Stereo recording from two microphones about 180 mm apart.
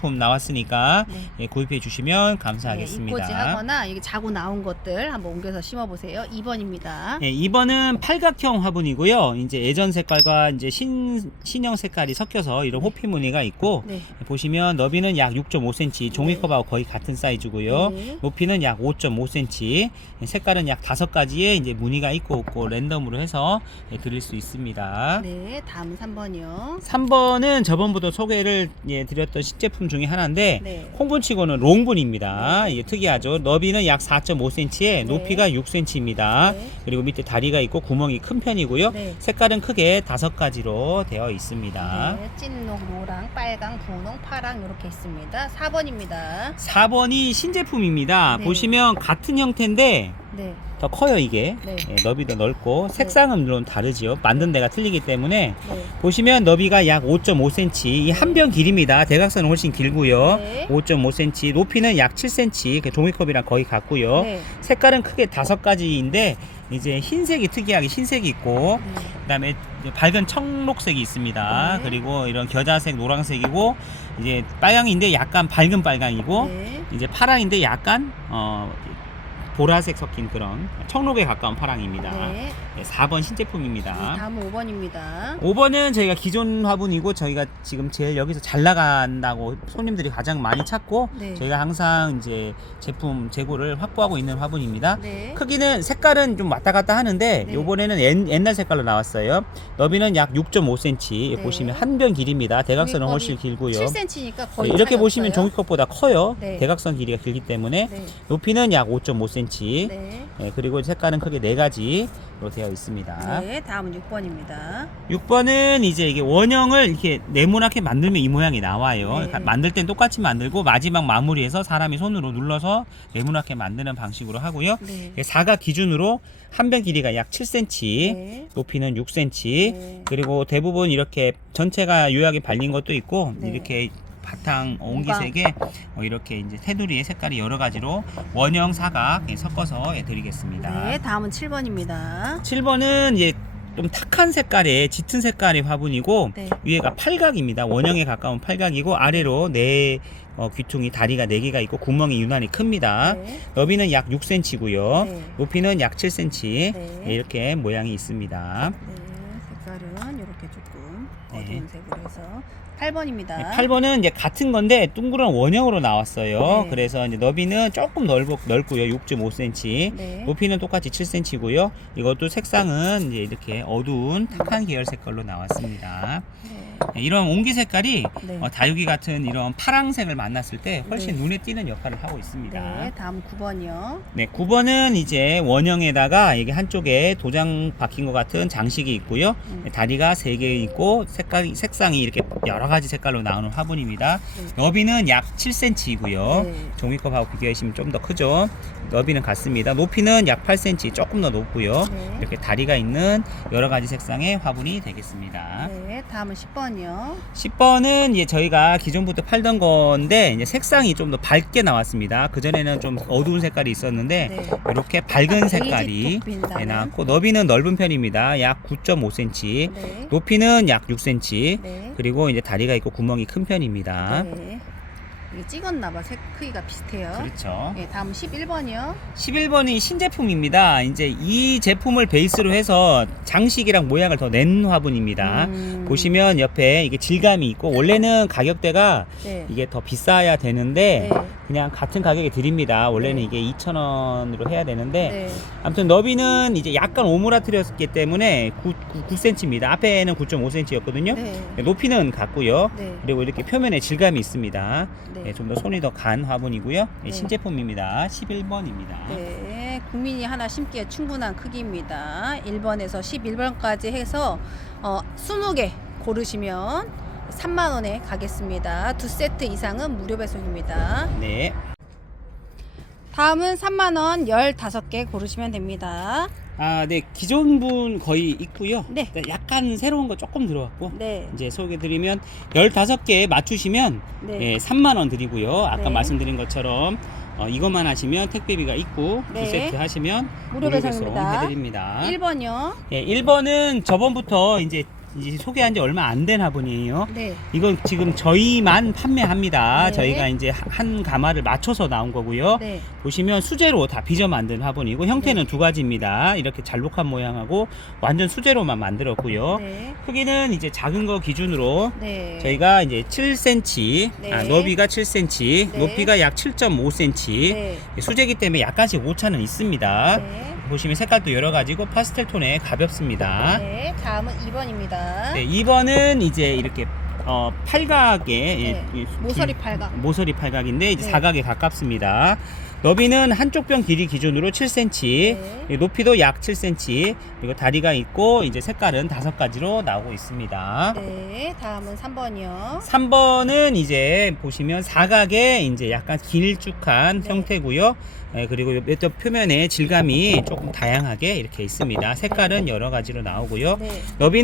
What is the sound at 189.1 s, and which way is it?
Speech, 45° left (ahead or behind).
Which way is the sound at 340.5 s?
30° left (ahead or behind).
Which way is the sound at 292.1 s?
Centre (ahead or behind).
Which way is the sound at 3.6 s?
Centre (ahead or behind).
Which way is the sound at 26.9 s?
25° left (ahead or behind).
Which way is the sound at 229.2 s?
50° left (ahead or behind).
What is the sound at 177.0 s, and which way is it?
Speech, 50° left (ahead or behind).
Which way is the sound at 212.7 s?
65° left (ahead or behind).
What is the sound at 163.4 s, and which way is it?
Speech, 40° left (ahead or behind).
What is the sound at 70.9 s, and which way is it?
Speech, 30° left (ahead or behind).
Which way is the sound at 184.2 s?
40° left (ahead or behind).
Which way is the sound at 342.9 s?
35° left (ahead or behind).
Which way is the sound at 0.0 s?
40° left (ahead or behind).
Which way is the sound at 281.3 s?
45° left (ahead or behind).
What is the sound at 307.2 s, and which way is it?
Speech, 30° left (ahead or behind).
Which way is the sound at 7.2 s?
40° left (ahead or behind).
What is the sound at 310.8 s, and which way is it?
Speech, 35° left (ahead or behind).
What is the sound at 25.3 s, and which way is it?
Speech, 10° right (ahead or behind).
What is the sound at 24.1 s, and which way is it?
A man's voice, 30° left (ahead or behind).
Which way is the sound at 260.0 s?
5° left (ahead or behind).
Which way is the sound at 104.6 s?
25° left (ahead or behind).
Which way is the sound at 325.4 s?
50° left (ahead or behind).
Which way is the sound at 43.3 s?
5° right (ahead or behind).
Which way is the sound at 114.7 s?
25° left (ahead or behind).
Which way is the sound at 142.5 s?
35° left (ahead or behind).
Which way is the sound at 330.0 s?
40° left (ahead or behind).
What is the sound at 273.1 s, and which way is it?
A woman's voice, 5° right (ahead or behind).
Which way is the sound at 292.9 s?
35° left (ahead or behind).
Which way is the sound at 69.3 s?
35° left (ahead or behind).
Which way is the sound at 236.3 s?
55° left (ahead or behind).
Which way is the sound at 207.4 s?
50° left (ahead or behind).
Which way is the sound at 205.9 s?
5° left (ahead or behind).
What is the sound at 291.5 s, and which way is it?
Speech, 55° left (ahead or behind).